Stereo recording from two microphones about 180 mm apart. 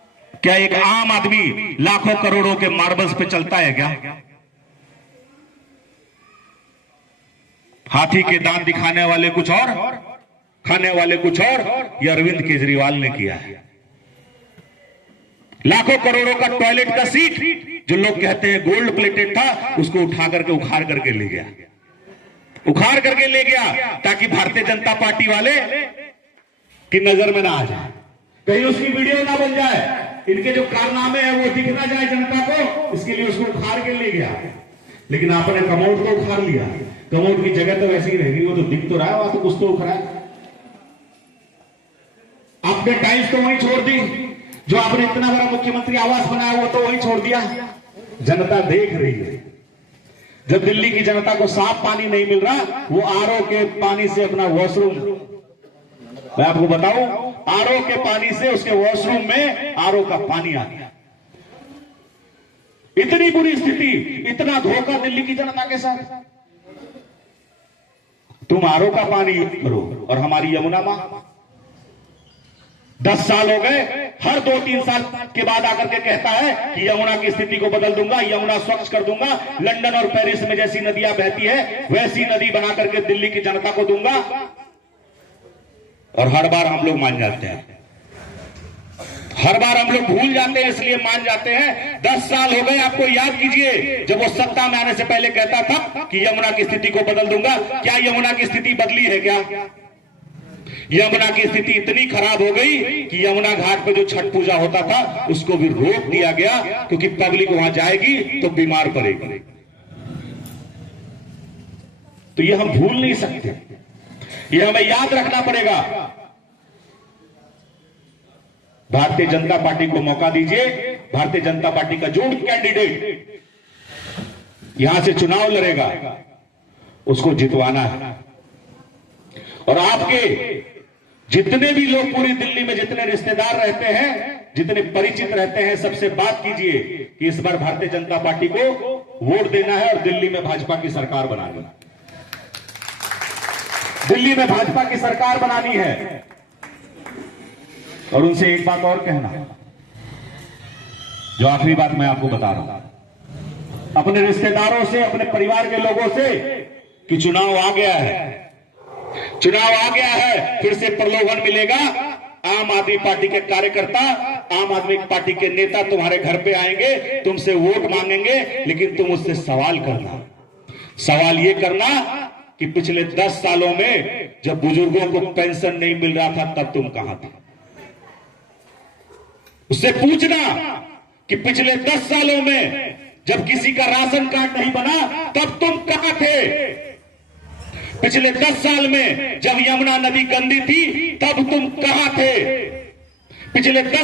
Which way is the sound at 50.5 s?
35° left (ahead or behind).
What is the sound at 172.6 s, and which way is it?
A man's voice, 60° left (ahead or behind).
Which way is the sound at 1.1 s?
55° left (ahead or behind).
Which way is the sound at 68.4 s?
45° left (ahead or behind).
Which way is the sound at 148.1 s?
25° right (ahead or behind).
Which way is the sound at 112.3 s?
50° left (ahead or behind).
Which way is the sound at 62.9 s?
40° left (ahead or behind).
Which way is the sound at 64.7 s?
45° left (ahead or behind).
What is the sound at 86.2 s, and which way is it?
A man's voice, 65° left (ahead or behind).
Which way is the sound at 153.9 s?
20° right (ahead or behind).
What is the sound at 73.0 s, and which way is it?
A man's voice, 45° left (ahead or behind).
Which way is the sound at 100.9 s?
65° left (ahead or behind).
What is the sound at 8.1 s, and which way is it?
A man's voice, 65° left (ahead or behind).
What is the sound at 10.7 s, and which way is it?
A man's voice, 60° left (ahead or behind).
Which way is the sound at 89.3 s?
65° left (ahead or behind).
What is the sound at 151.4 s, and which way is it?
A man's voice, 30° right (ahead or behind).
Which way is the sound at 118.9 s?
50° left (ahead or behind).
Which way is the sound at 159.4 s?
65° left (ahead or behind).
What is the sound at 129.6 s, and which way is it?
Speech, 45° left (ahead or behind).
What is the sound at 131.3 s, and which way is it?
A man's voice, 40° left (ahead or behind).